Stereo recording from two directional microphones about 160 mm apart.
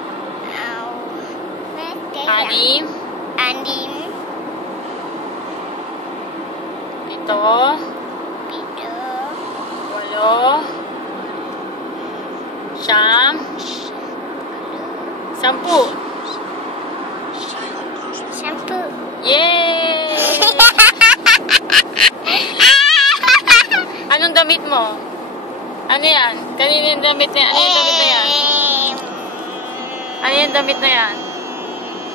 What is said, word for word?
Anim. Anim. Pito. Pito. Walo. Siyam. Sampu. Sampu. Yay! Anong damit mo? Ano yan? Kanino yung damit na yan? Ano yung damit na yan? Ano yung damit na yan?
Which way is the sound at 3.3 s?
5° right (ahead or behind).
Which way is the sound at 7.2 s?
30° left (ahead or behind).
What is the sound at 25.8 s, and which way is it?
Speech, 30° left (ahead or behind).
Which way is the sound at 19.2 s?
30° left (ahead or behind).